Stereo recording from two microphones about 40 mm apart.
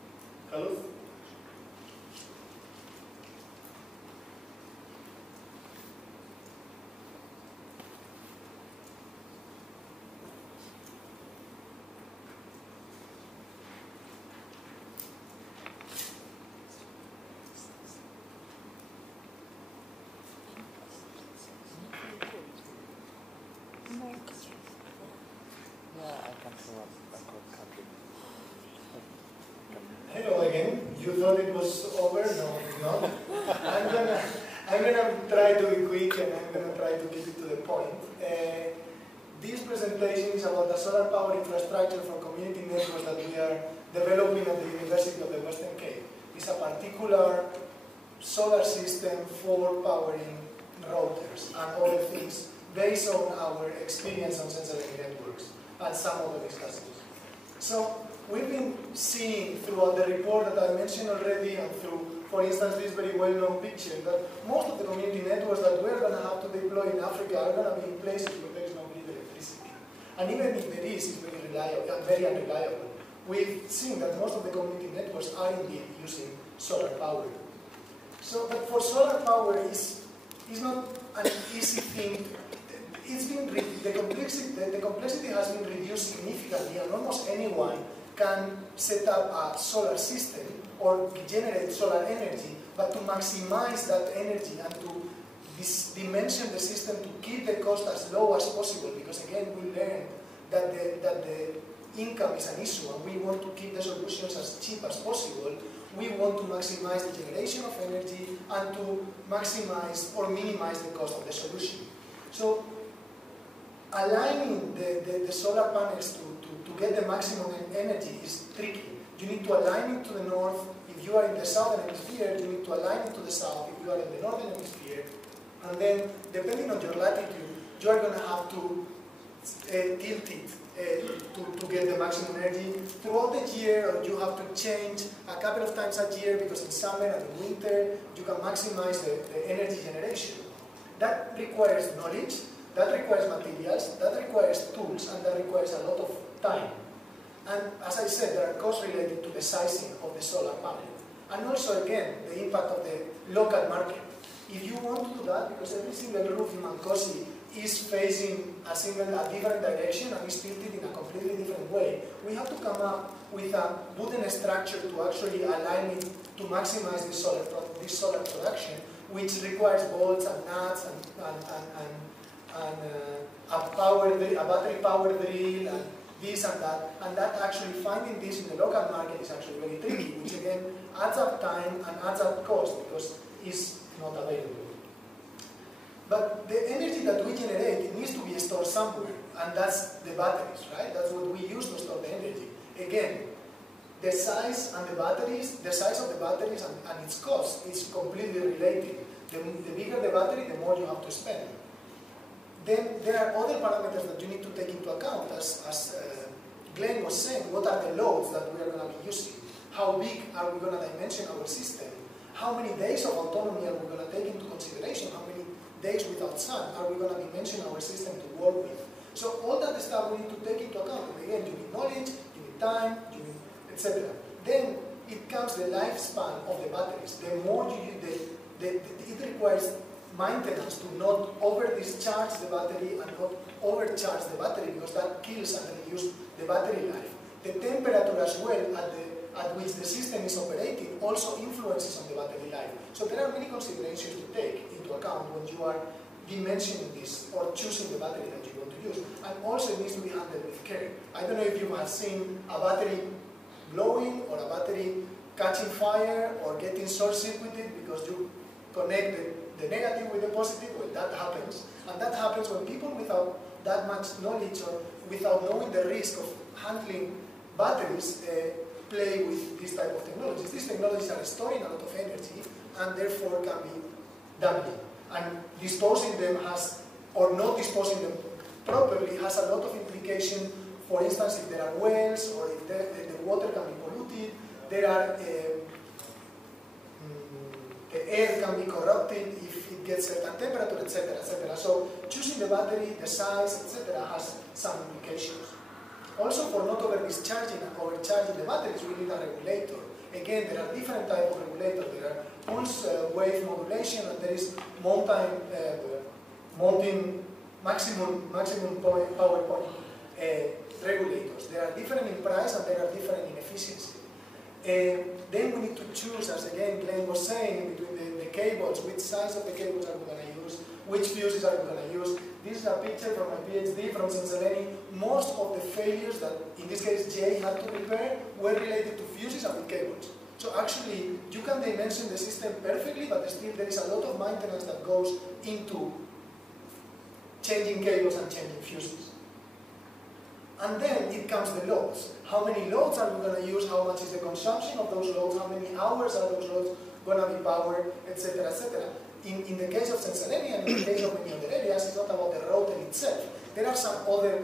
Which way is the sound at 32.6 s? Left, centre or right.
Centre.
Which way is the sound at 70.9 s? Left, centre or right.
Centre.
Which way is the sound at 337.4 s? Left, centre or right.
Centre.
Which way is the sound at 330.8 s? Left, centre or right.
Centre.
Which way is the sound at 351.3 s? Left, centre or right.
Centre.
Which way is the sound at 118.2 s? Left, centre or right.
Centre.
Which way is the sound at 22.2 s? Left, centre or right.
Right.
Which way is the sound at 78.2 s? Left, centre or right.
Centre.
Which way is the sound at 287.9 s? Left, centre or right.
Centre.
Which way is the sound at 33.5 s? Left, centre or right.
Centre.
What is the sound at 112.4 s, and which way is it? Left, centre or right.
Speech, centre.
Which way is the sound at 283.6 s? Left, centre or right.
Centre.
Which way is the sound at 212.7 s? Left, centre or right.
Centre.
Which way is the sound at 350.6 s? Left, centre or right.
Centre.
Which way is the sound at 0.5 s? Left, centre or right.
Centre.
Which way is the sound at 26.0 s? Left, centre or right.
Centre.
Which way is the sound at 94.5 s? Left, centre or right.
Centre.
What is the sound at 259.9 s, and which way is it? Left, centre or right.
A man's voice, centre.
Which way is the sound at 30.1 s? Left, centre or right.
Centre.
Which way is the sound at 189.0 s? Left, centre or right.
Centre.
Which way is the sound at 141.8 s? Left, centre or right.
Centre.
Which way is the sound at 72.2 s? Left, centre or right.
Centre.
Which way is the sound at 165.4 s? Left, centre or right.
Centre.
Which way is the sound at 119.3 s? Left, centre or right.
Centre.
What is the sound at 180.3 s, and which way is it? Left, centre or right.
A man's voice, centre.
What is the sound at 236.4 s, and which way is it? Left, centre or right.
A man's voice, centre.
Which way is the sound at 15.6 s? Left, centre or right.
Centre.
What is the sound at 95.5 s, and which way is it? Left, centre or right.
A man's voice, centre.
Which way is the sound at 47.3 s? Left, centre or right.
Centre.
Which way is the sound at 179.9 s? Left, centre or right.
Centre.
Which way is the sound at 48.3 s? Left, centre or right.
Centre.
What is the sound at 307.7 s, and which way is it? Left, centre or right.
A man's voice, centre.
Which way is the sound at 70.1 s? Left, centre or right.
Centre.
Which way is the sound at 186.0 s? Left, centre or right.
Centre.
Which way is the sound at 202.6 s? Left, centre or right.
Centre.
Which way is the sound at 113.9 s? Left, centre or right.
Centre.